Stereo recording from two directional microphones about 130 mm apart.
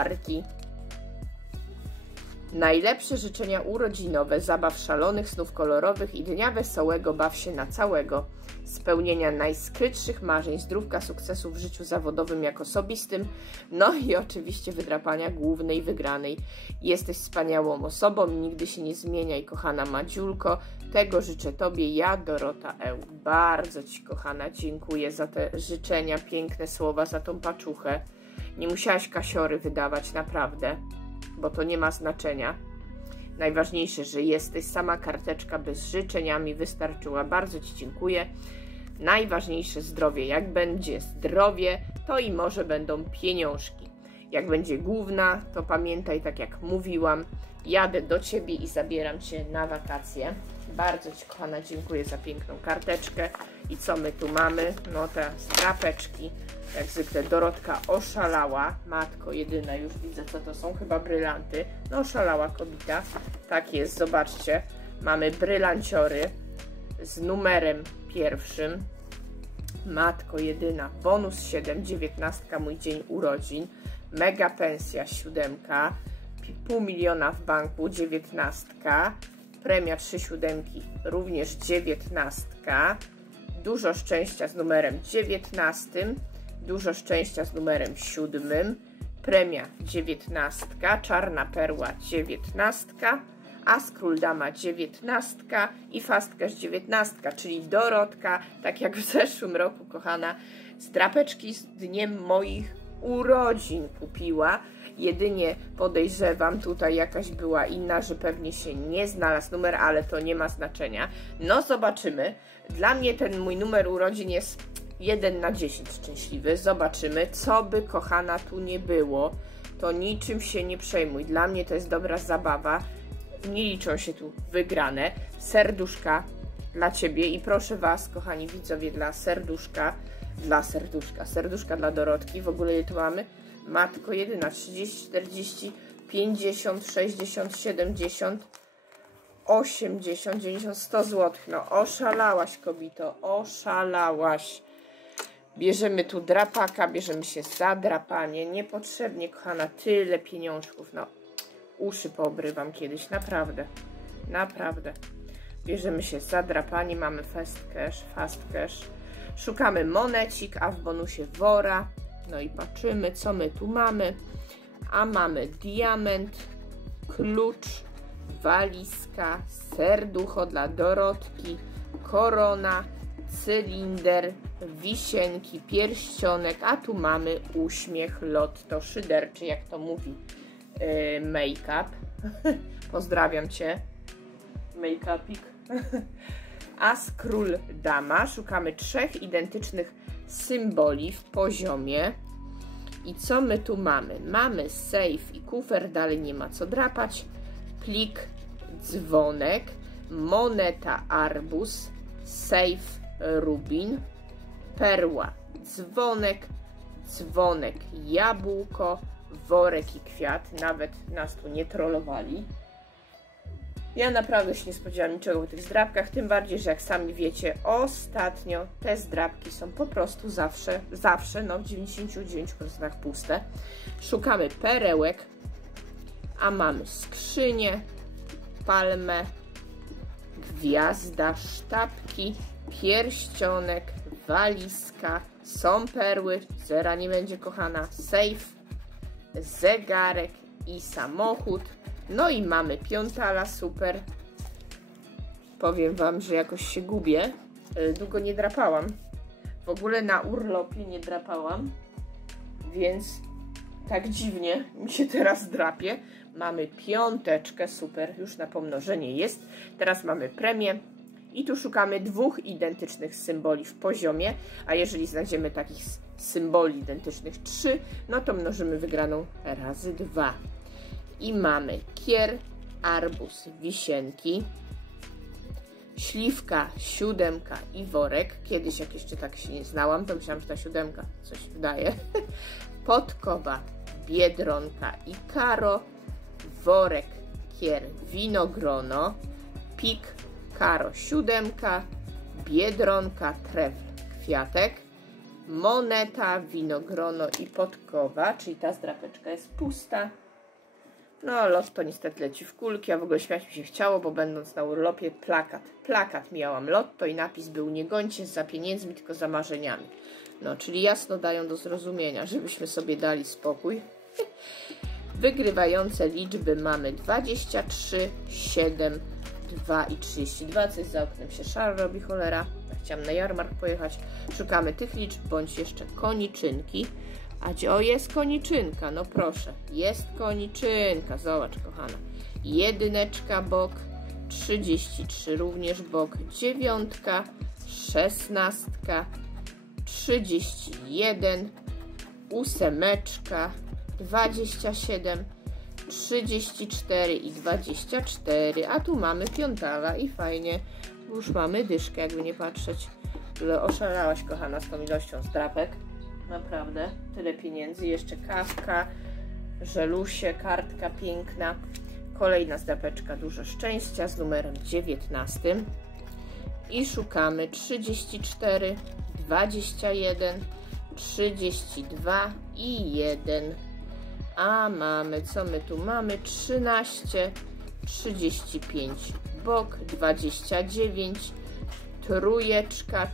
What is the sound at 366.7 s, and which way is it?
Speech, 40° right (ahead or behind).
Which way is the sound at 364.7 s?
40° right (ahead or behind).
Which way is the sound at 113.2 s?
5° right (ahead or behind).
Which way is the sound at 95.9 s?
15° right (ahead or behind).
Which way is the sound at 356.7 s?
15° right (ahead or behind).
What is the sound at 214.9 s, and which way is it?
Speech, 15° right (ahead or behind).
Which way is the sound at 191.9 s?
35° right (ahead or behind).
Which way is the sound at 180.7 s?
25° right (ahead or behind).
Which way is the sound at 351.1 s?
55° right (ahead or behind).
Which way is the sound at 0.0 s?
25° right (ahead or behind).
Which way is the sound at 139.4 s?
25° right (ahead or behind).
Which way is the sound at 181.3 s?
Centre (ahead or behind).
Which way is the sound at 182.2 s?
30° left (ahead or behind).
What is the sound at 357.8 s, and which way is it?
Speech, 30° right (ahead or behind).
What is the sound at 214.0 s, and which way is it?
Speech, 25° right (ahead or behind).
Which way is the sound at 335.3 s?
35° right (ahead or behind).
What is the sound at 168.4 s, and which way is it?
A woman's voice, 40° right (ahead or behind).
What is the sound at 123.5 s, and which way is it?
Speech, 10° right (ahead or behind).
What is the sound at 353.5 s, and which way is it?
Speech, 40° right (ahead or behind).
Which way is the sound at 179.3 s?
Centre (ahead or behind).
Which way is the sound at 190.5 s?
35° right (ahead or behind).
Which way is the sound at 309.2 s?
25° right (ahead or behind).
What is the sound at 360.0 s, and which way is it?
Speech, 15° right (ahead or behind).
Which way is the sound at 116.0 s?
30° right (ahead or behind).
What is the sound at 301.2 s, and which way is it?
Speech, 15° right (ahead or behind).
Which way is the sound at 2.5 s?
25° right (ahead or behind).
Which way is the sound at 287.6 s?
30° right (ahead or behind).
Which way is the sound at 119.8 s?
25° right (ahead or behind).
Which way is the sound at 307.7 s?
5° right (ahead or behind).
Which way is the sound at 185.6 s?
20° right (ahead or behind).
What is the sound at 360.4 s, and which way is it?
A woman's voice, 25° right (ahead or behind).